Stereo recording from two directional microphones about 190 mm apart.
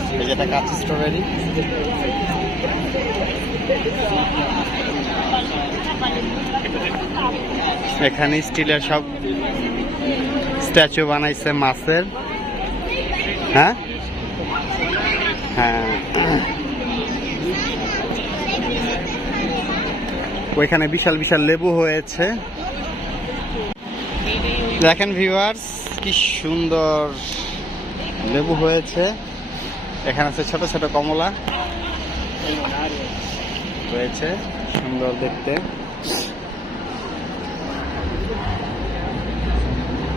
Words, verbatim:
যেটা কাঁচা স্ট্রবেরি, এখানে স্টিলের সব স্ট্যাচু বানাইছে মাছের। হ্যাঁ হ্যাঁ ওইখানে বিশাল বিশাল লেবু হয়েছে। দেখেন ভিউয়ার্স কি সুন্দর লেবু হয়েছে। এখানে আছে ছোট ছোট কমলা রয়েছে, সুন্দর দেখতে।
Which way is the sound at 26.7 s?
10° left (ahead or behind).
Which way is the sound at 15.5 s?
15° left (ahead or behind).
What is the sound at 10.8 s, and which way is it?
Speech, 10° left (ahead or behind).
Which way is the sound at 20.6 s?
10° left (ahead or behind).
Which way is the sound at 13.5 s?
10° left (ahead or behind).